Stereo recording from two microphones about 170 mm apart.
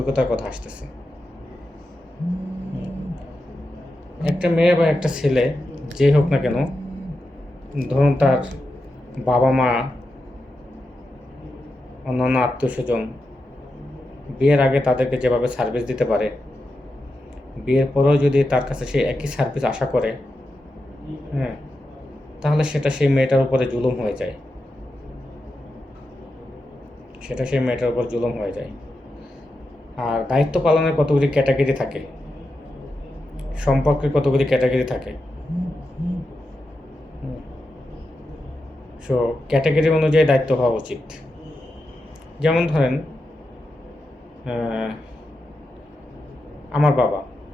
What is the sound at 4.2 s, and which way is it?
Speech, 5° right (ahead or behind).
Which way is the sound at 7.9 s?
5° right (ahead or behind).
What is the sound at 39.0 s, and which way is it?
Speech, 5° right (ahead or behind).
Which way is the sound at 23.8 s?
5° right (ahead or behind).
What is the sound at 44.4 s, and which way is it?
Speech, 5° right (ahead or behind).